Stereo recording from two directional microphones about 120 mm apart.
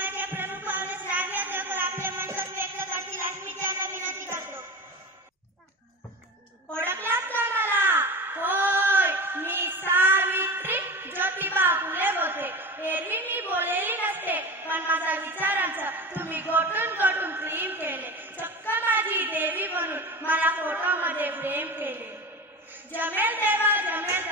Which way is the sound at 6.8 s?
20° right (ahead or behind).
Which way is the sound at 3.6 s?
20° right (ahead or behind).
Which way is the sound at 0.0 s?
15° right (ahead or behind).